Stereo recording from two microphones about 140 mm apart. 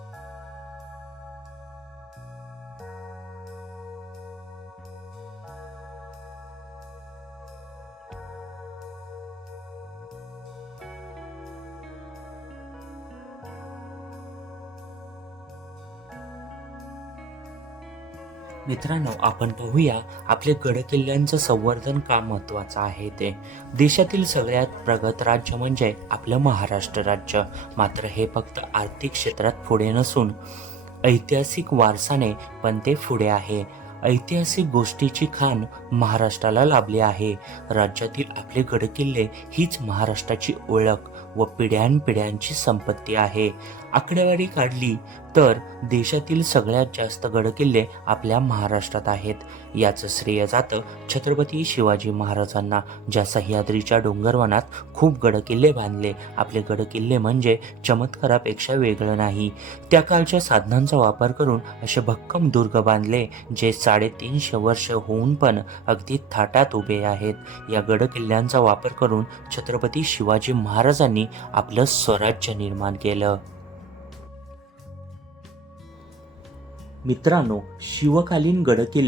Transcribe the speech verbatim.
मित्रांनो, आपण पाहूया आपले गडकिल्ल्यांचं संवर्धन का महत्त्वाचं आहे ते. देशातील सगळ्यात प्रगत राज्य म्हणजे आपलं महाराष्ट्र राज्य. मात्र हे फक्त आर्थिक क्षेत्रात पुढे नसून ऐतिहासिक वारसाने पण ते पुढे आहे. ऐतिहासिक गोष्टीची खाण महाराष्ट्राला लाभली आहे. राज्यातील आपले गडकिल्ले हीच महाराष्ट्राची ओळख व पिढ्यानपिढ्यांची संपत्ती आहे. आकडेवारी काढली तर देशातील सगळ्यात जास्त गडकिल्ले आपल्या महाराष्ट्रात आहेत. याचं श्रेय जातं छत्रपती शिवाजी महाराजांना, ज्या सह्याद्रीच्या डोंगरवनात खूप गडकिल्ले बांधले. आपले गडकिल्ले म्हणजे चमत्कारापेक्षा वेगळं नाही. त्या काळच्या साधनांचा वापर करून असे भक्कम दुर्ग बांधले जे साडेतीनशे वर्ष होऊन पण अगदी थाटात उभे आहेत. या गडकिल्ल्यांचा वापर करून छत्रपती शिवाजी महाराजांनी आपलं स्वराज्य निर्माण केलं. मित्रांनो, शिवकालीन गडकिल्ले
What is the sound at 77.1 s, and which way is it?
Speech, 25° right (ahead or behind).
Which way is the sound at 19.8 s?
90° right.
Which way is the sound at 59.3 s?
70° right (ahead or behind).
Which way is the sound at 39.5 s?
70° right (ahead or behind).